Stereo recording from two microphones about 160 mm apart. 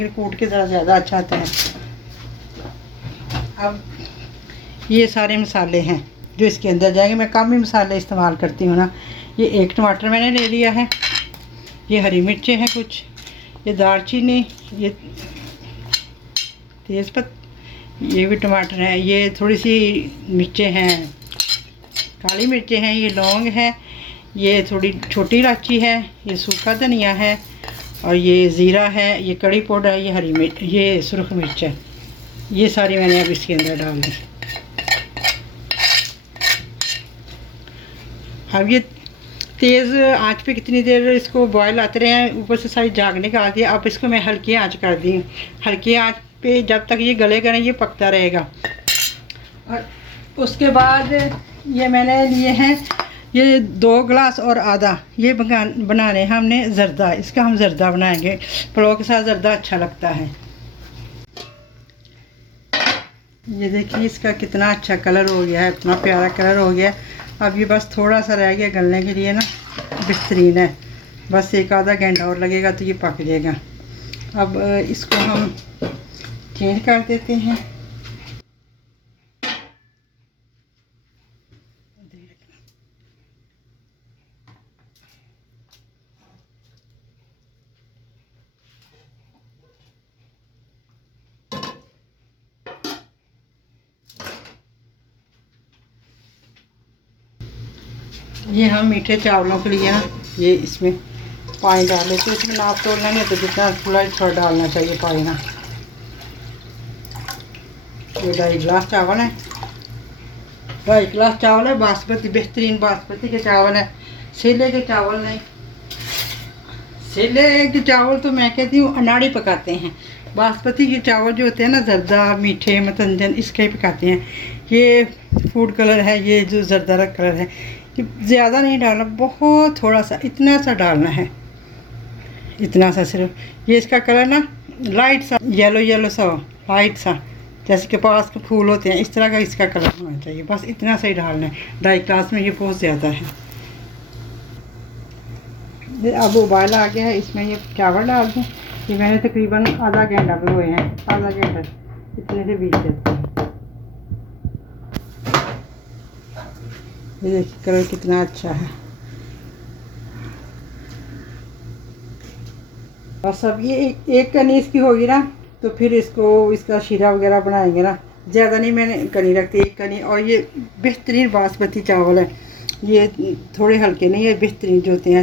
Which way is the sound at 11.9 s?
45° left (ahead or behind).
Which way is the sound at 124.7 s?
65° left (ahead or behind).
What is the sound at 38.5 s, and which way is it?
Speech, 45° left (ahead or behind).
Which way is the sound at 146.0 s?
60° left (ahead or behind).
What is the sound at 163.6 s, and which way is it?
A woman's voice, 50° left (ahead or behind).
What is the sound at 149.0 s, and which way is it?
Speech, 90° left.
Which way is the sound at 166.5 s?
50° left (ahead or behind).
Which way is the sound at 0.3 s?
60° left (ahead or behind).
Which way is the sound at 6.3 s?
40° left (ahead or behind).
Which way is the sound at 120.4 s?
80° left.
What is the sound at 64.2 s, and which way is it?
Speech, 70° left (ahead or behind).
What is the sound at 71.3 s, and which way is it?
Speech, 65° left (ahead or behind).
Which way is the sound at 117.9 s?
90° left.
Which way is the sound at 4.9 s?
55° left (ahead or behind).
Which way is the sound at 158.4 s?
35° left (ahead or behind).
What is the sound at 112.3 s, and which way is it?
Speech, 90° left.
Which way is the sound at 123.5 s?
75° left (ahead or behind).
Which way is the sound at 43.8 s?
45° left (ahead or behind).